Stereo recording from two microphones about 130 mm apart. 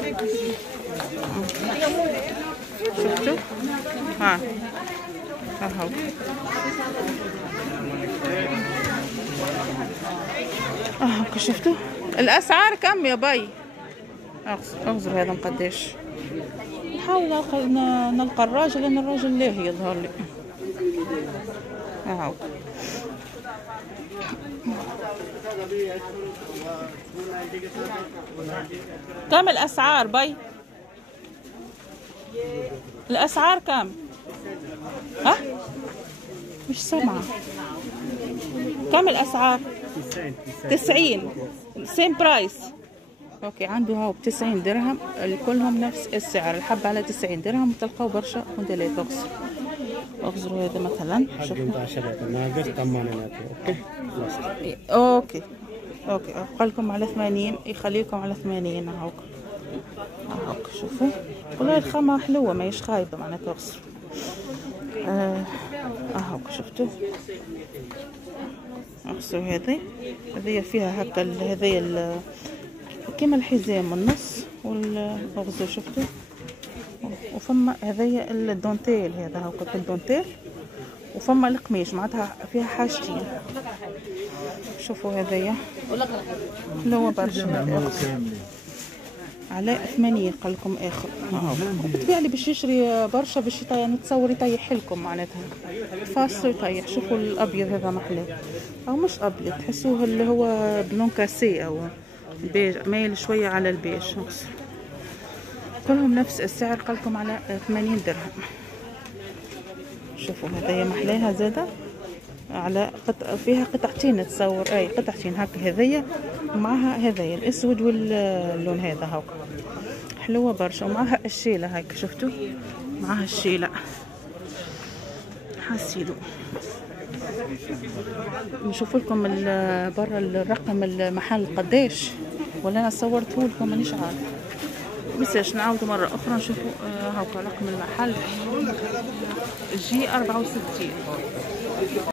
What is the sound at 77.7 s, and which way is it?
Speech, 20° right (ahead or behind).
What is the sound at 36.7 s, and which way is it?
A woman's voice, 45° right (ahead or behind).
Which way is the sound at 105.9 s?
15° right (ahead or behind).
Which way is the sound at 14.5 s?
10° right (ahead or behind).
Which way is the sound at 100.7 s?
20° right (ahead or behind).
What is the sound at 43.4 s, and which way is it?
Speech, 25° right (ahead or behind).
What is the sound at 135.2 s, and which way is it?
Speech, 15° right (ahead or behind).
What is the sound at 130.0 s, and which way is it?
Speech, 15° left (ahead or behind).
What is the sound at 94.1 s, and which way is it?
Speech, 20° right (ahead or behind).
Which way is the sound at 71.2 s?
15° right (ahead or behind).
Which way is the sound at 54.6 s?
30° right (ahead or behind).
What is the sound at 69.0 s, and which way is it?
Speech, 10° right (ahead or behind).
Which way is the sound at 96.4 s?
20° right (ahead or behind).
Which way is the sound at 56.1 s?
15° right (ahead or behind).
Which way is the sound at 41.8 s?
65° right (ahead or behind).